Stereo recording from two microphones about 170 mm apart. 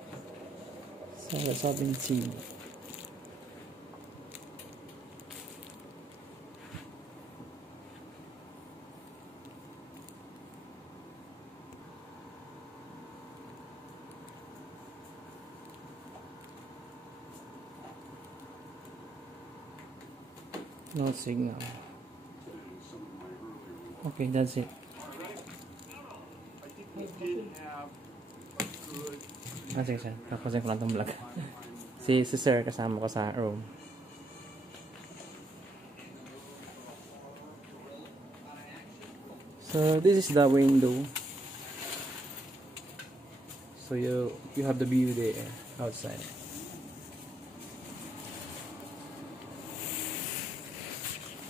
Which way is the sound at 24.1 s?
40° right (ahead or behind).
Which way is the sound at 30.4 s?
30° right (ahead or behind).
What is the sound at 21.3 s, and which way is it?
Speech, 50° right (ahead or behind).